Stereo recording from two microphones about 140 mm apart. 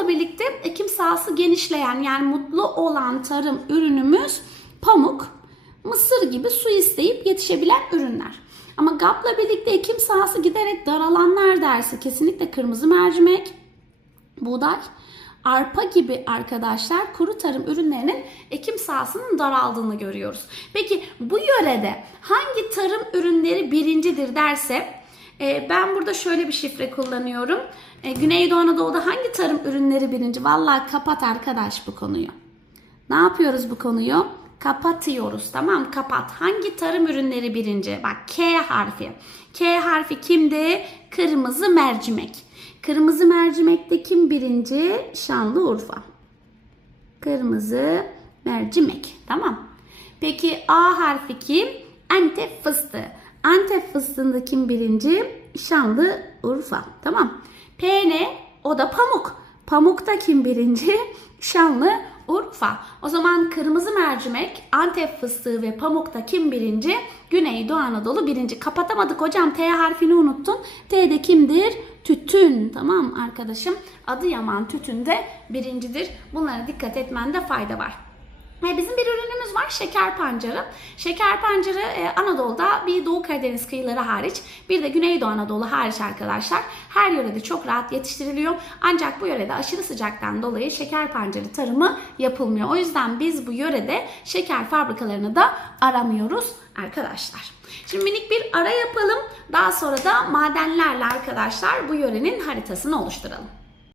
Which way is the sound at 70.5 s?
40° right (ahead or behind).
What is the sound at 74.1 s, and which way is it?
A woman's voice, 10° left (ahead or behind).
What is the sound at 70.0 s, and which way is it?
A woman's voice, 15° right (ahead or behind).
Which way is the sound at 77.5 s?
5° left (ahead or behind).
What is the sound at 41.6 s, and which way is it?
A woman's voice, centre (ahead or behind).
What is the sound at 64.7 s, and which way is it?
A woman's voice, centre (ahead or behind).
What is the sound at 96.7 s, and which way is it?
A woman's voice, centre (ahead or behind).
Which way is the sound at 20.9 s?
Centre (ahead or behind).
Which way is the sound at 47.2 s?
20° right (ahead or behind).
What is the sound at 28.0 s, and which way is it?
A woman's voice, centre (ahead or behind).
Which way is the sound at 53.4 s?
25° right (ahead or behind).